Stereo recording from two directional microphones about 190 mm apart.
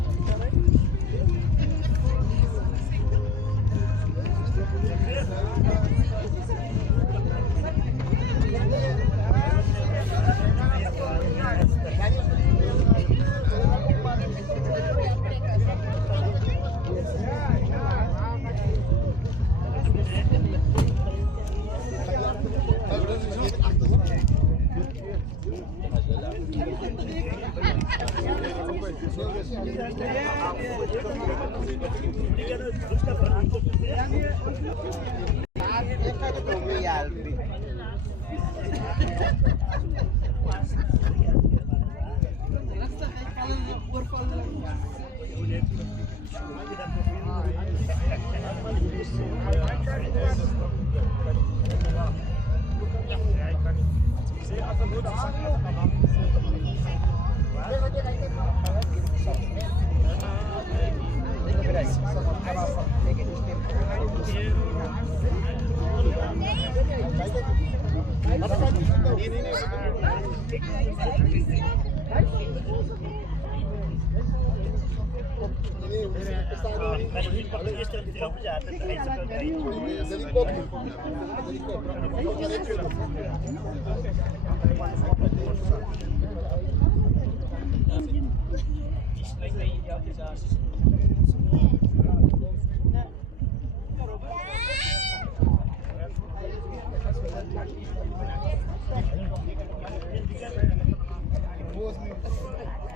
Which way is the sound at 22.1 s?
65° right (ahead or behind).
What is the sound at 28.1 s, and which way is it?
Chatter, 60° right (ahead or behind).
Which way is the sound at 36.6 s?
15° right (ahead or behind).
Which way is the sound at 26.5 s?
60° right (ahead or behind).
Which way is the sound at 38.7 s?
55° right (ahead or behind).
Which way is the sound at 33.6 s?
50° right (ahead or behind).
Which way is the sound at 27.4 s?
60° right (ahead or behind).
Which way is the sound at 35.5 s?
55° right (ahead or behind).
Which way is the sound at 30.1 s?
60° right (ahead or behind).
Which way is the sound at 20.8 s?
25° left (ahead or behind).